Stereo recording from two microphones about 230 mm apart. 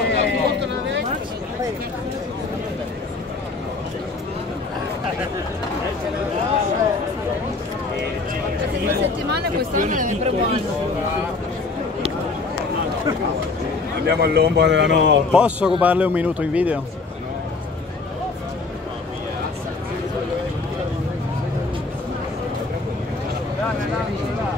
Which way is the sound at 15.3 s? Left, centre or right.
Centre.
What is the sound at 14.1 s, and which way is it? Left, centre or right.
A man's voice, right.